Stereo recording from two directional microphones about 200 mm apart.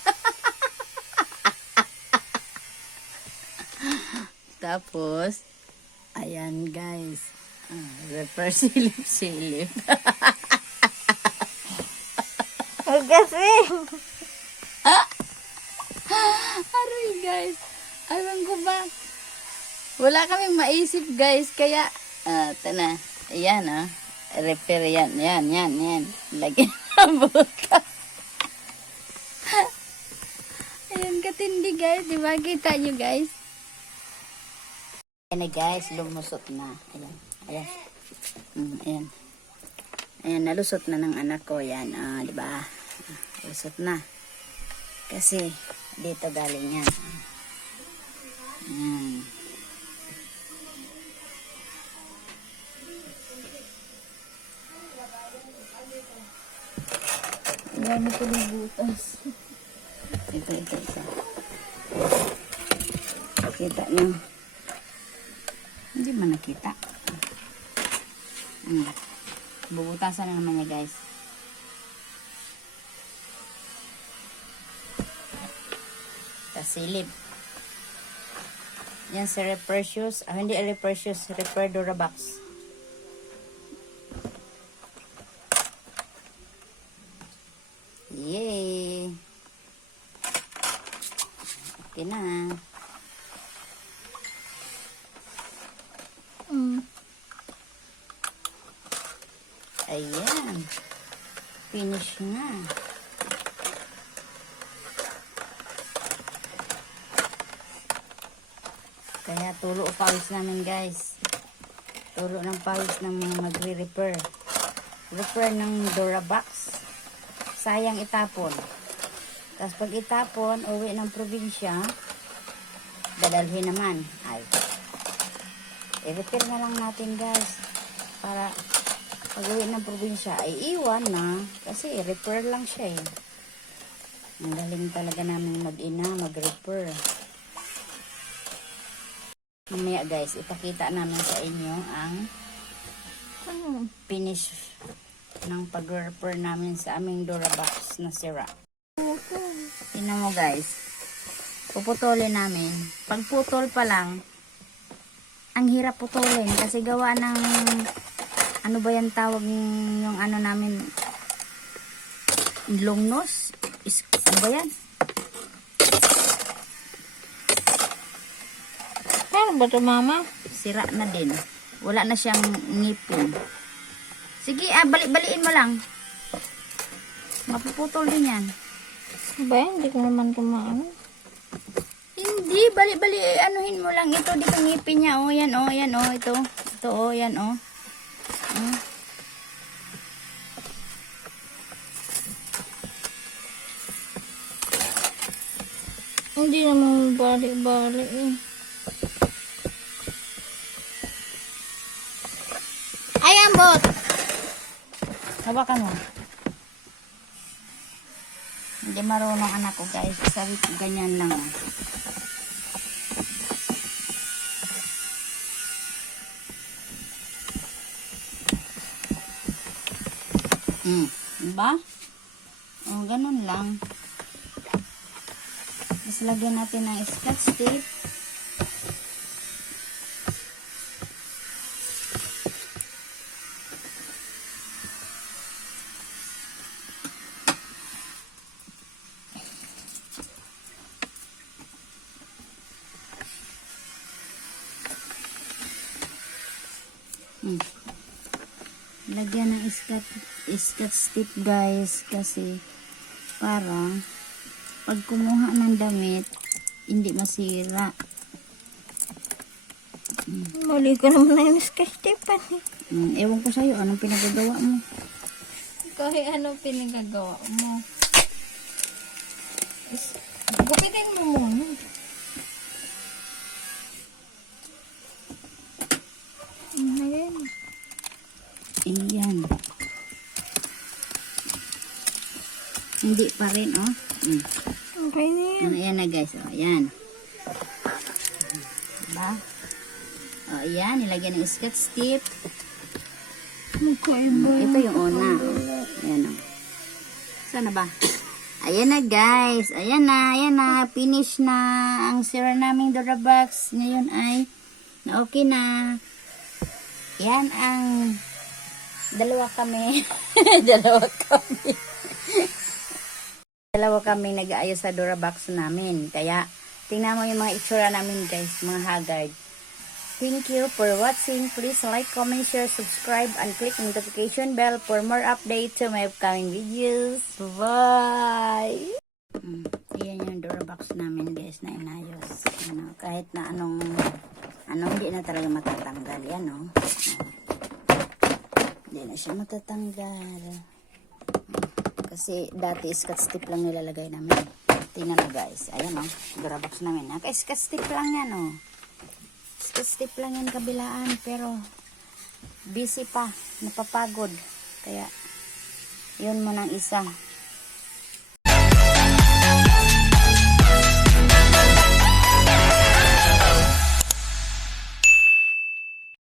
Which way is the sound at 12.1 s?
5° right (ahead or behind).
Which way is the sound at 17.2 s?
5° left (ahead or behind).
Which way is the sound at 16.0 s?
Centre (ahead or behind).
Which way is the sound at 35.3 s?
15° left (ahead or behind).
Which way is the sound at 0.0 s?
10° right (ahead or behind).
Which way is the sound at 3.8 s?
5° right (ahead or behind).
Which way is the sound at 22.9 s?
Centre (ahead or behind).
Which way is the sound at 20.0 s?
15° left (ahead or behind).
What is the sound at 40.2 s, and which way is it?
Speech, centre (ahead or behind).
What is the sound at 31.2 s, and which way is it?
Speech, centre (ahead or behind).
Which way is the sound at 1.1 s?
5° right (ahead or behind).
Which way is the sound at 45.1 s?
Centre (ahead or behind).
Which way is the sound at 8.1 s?
10° right (ahead or behind).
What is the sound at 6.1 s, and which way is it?
Speech, centre (ahead or behind).